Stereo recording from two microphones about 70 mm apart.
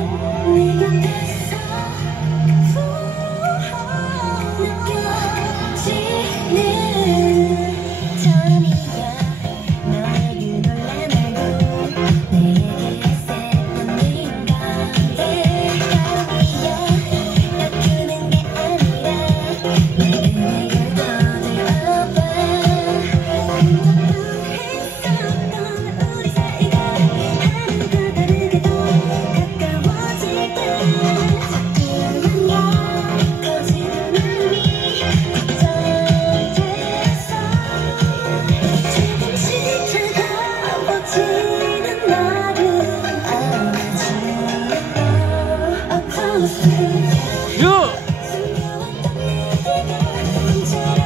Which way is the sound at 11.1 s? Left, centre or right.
Left.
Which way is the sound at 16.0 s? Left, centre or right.
Left.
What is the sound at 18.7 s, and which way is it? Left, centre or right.
Music, left.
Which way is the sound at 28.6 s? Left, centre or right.
Left.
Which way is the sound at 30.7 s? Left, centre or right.
Left.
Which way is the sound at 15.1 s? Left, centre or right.
Left.